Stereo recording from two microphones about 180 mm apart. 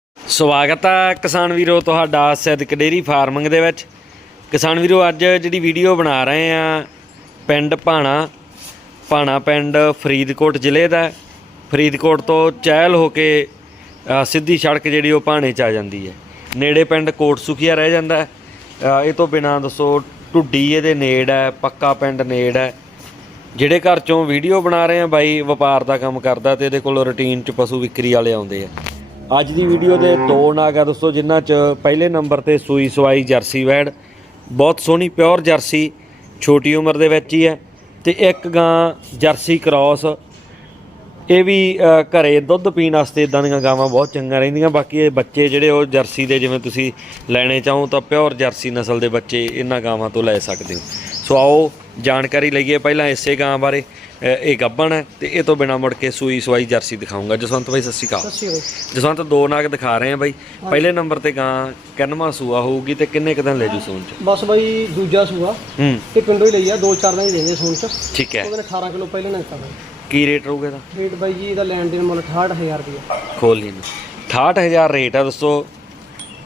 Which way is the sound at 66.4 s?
20° right (ahead or behind).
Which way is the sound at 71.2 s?
25° right (ahead or behind).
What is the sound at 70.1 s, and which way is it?
Speech, 5° left (ahead or behind).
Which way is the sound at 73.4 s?
Centre (ahead or behind).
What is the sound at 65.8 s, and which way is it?
Speech, 5° left (ahead or behind).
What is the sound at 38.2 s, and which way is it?
A man's voice, centre (ahead or behind).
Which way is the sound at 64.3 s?
30° right (ahead or behind).